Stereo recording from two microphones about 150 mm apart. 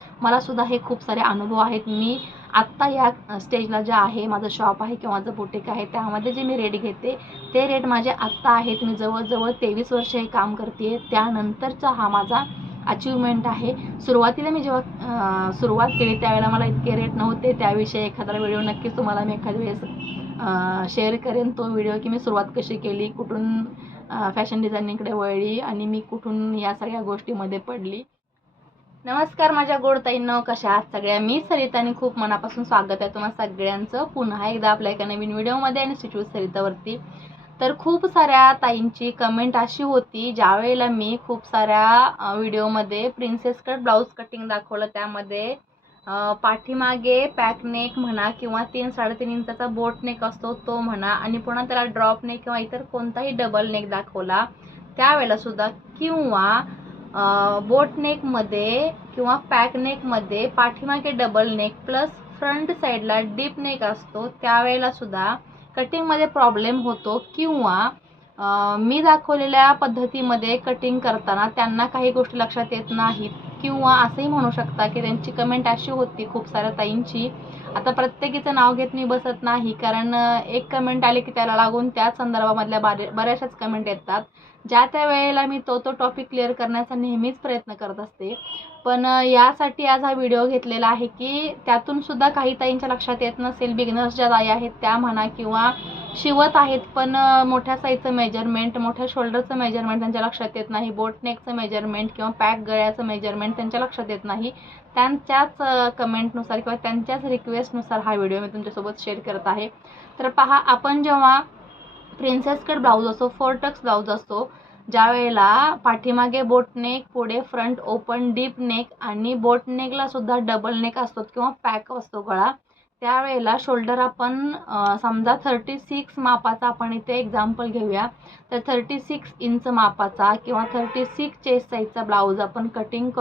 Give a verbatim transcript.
मला सुद्धा हे खूप सारे अनुभव आहेत. मी आत्ता या स्टेजला जे आहे माझं शॉप आहे किंवा माझं बुटीक आहे त्यामध्ये जे मी रेट घेते ते रेट माझे आत्ता आहेत. मी जवळजवळ तेवीस वर्ष हे काम करते. त्यानंतरचा हा माझा अचिव्हमेंट आहे. सुरुवातीला मी जेव्हा सुरुवात केली त्यावेळेला मला इतके रेट नव्हते. त्याविषयी एखादा व्हिडिओ नक्कीच तुम्हाला मी एखाद्या वेळेस शेअर करेन, तो व्हिडिओ की मी सुरुवात कशी केली, कुठून फॅशन डिझायनिंगकडे वळली आणि मी कुठून या सगळ्या गोष्टीमध्ये पडली. नमस्कार माझ्या गोड ताईंनो, कशा आहात सगळ्या. मी सरिता आणि खूप मनापासून स्वागत आहे तुम्हा सगळ्यांचं पुन्हा एकदा आपल्या एका नवीन व्हिडिओमध्ये आणि स्टिच विथ सरितावरती. तर खूप साऱ्या ताईंची कमेंट अशी होती ज्यावेळेला मी खूप साऱ्या व्हिडिओमध्ये प्रिन्सेस कट ब्लाऊज कटिंग दाखवलं, त्यामध्ये पाठीमागे पॅक नेक म्हणा किंवा तीन साडेतीन इंचाचा बोट नेक असतो तो म्हणा आणि पुन्हा त्याला ड्रॉप नेक किंवा इतर कोणताही डबल नेक दाखवला त्यावेळेला सुद्धा, किंवा बोट नेकमध्ये किंवा पॅक नेकमध्ये पाठीमागे डबल नेक प्लस फ्रंट साईडला डीप नेक असतो त्यावेळेला सुद्धा कटिंगमध्ये प्रॉब्लेम होतो, किंवा मी दाखवलेल्या पद्धतीमध्ये कटिंग करताना त्यांना काही गोष्टी लक्षात येत नाहीत, किंवा असंही म्हणू शकता की त्यांची कमेंट अशी होती खूप साऱ्या ताईंची. आता प्रत्येकीचं नाव घेत मी बसत नाही, कारण एक कमेंट आली की त्याला लागून त्याच संदर्भामधल्या बारे बऱ्याचशाच कमेंट येतात. ज्या त्या वेळेला मी तो तो टॉपिक क्लिअर करण्याचा नेहमीच प्रयत्न करत असते, पण यासाठी आज हा व्हिडिओ घेतलेला आहे की त्यातून सुद्धा काही ताईंच्या लक्षात येत नसेल. बिगिनर्स ज्या ताई आहेत त्या म्हणा किंवा शिवत आहेत पण मोठ्या साईजचं मेजरमेंट, मोठ्या शोल्डरचं मेजरमेंट त्यांच्या लक्षात येत नाही, बोट नेकचं मेजरमेंट किंवा पॅक गळ्याचं मेजरमेंट त्यांच्या लक्षात येत नाही. त्यांच्याच कमेंटनुसार किंवा त्यांच्याच रिक्वेस्टनुसार हा व्हिडिओ मी तुमच्यासोबत शेअर करत आहे. तर पहा, आपण जेव्हा प्रिन्सेस कट ब्लाऊज असो, फोर टक्स ब्लाऊज असो, ज्या वेळेला पाठीमागे बोट नेक, पुढे फ्रंट ओपन डीप नेक आणि बोट नेकला सुद्धा डबल नेक असतो किंवा पॅक असतो गळा, त्यावेळेला शोल्डर आपण समजा थर्टी सिक्स मापाचा आपण इथे एक्झाम्पल घेऊया, तर थर्टी सिक्स इंच मापाचा किंवा थर्टी सिक्स चेस्ट साईजचा ब्लाऊज आपण कटिंग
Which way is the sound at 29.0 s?
15° right (ahead or behind).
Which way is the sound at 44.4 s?
15° right (ahead or behind).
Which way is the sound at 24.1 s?
15° right (ahead or behind).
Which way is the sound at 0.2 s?
15° right (ahead or behind).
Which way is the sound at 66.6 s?
20° right (ahead or behind).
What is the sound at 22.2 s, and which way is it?
A woman's voice, 15° right (ahead or behind).